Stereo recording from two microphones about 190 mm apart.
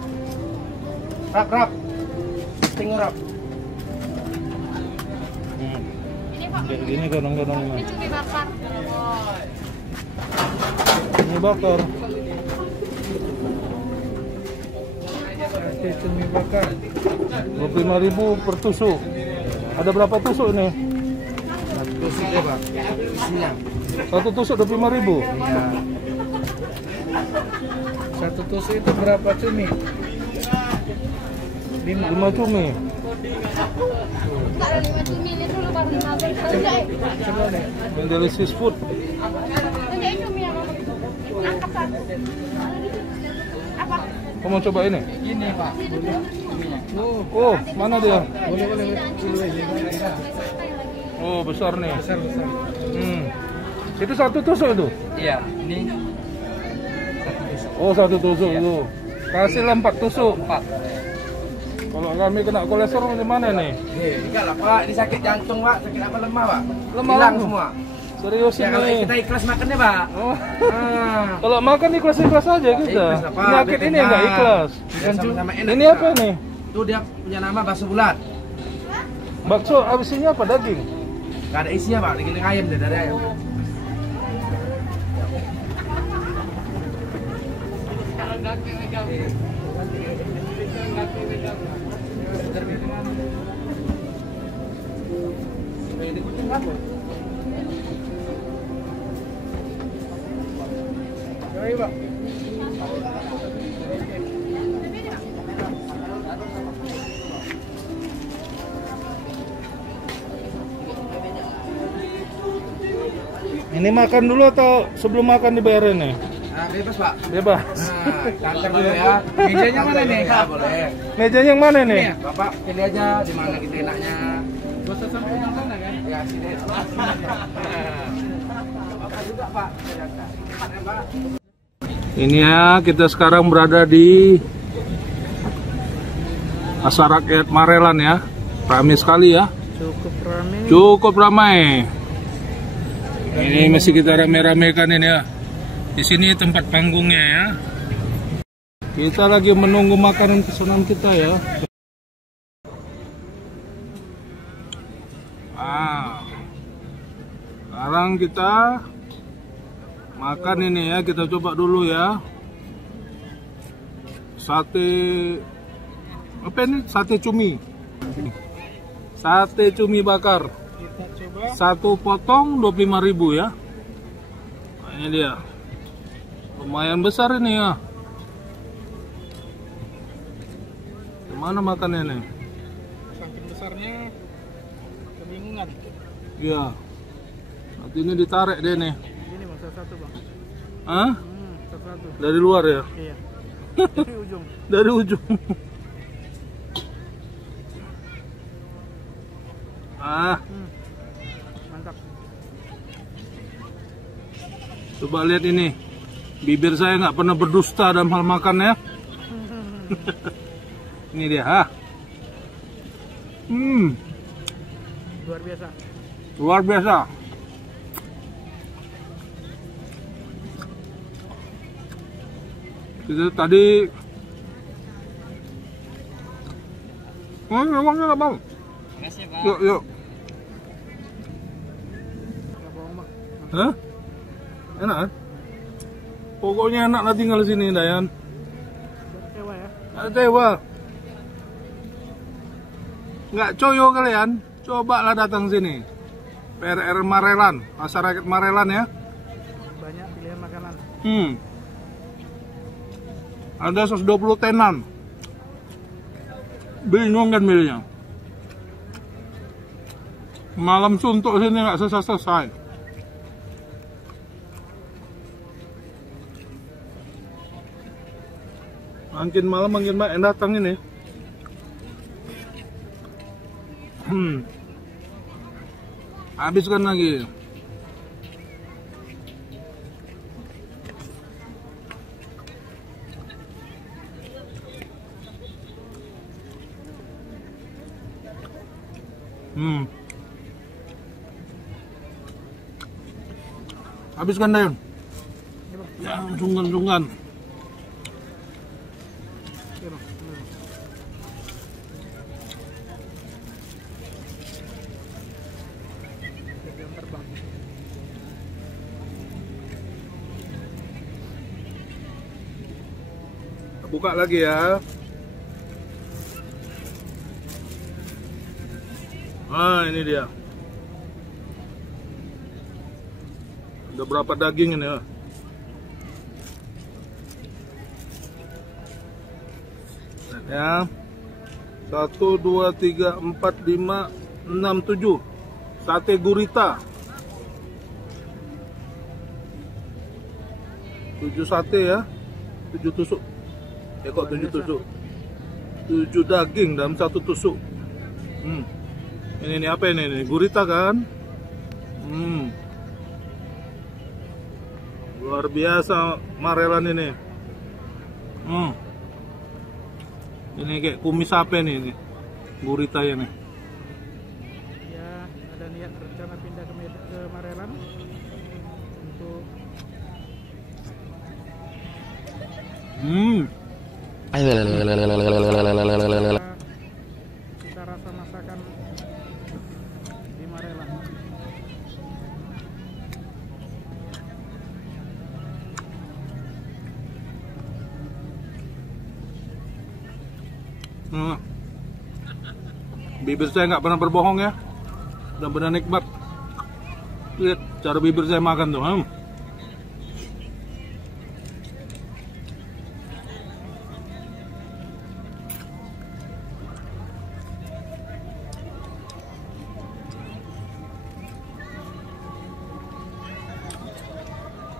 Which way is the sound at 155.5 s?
5° left (ahead or behind).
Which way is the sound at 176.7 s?
Centre (ahead or behind).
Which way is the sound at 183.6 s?
30° right (ahead or behind).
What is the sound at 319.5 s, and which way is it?
Speech, 5° left (ahead or behind).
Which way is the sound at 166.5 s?
10° left (ahead or behind).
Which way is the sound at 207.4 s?
10° right (ahead or behind).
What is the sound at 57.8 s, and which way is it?
Speech, 15° right (ahead or behind).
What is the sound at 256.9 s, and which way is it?
Speech, 5° right (ahead or behind).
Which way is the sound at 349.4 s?
10° right (ahead or behind).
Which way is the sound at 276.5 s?
5° right (ahead or behind).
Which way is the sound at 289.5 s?
5° right (ahead or behind).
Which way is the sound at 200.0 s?
5° right (ahead or behind).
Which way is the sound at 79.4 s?
15° right (ahead or behind).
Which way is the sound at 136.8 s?
20° right (ahead or behind).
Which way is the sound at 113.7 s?
45° right (ahead or behind).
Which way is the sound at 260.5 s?
5° right (ahead or behind).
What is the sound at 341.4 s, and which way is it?
Speech, 10° right (ahead or behind).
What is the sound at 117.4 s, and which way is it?
Speech, 10° right (ahead or behind).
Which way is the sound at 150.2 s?
55° left (ahead or behind).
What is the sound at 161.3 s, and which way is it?
Speech, 5° left (ahead or behind).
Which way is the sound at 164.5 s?
10° left (ahead or behind).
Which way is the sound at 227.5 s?
Centre (ahead or behind).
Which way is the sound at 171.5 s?
15° left (ahead or behind).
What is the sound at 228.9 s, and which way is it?
Speech, 40° left (ahead or behind).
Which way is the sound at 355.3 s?
10° right (ahead or behind).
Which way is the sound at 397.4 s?
Centre (ahead or behind).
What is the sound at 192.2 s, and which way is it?
Speech, 5° right (ahead or behind).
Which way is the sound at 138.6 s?
15° right (ahead or behind).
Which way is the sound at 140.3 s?
Centre (ahead or behind).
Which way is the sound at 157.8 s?
10° left (ahead or behind).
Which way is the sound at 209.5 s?
10° right (ahead or behind).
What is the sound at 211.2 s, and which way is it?
Speech, 10° right (ahead or behind).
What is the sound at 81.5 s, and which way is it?
Speech, 5° left (ahead or behind).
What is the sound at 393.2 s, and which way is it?
A man's voice, centre (ahead or behind).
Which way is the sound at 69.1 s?
5° left (ahead or behind).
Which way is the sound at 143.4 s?
45° right (ahead or behind).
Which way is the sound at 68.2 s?
25° right (ahead or behind).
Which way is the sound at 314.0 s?
10° left (ahead or behind).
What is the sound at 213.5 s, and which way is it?
Speech, 10° right (ahead or behind).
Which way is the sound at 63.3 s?
10° right (ahead or behind).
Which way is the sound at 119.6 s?
60° right (ahead or behind).